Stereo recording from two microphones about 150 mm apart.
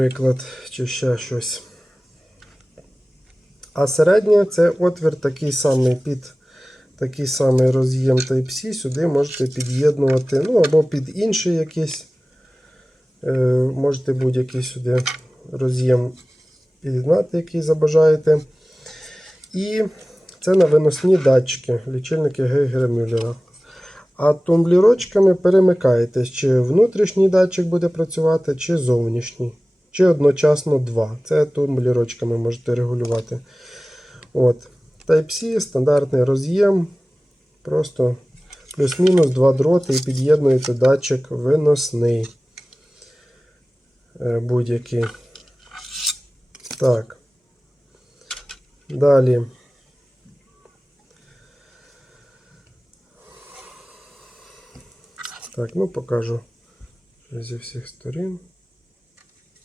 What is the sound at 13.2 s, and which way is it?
Speech, centre (ahead or behind).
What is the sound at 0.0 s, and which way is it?
Speech, 5° left (ahead or behind).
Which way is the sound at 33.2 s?
Centre (ahead or behind).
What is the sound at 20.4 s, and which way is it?
Speech, centre (ahead or behind).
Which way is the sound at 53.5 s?
5° right (ahead or behind).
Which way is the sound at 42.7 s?
Centre (ahead or behind).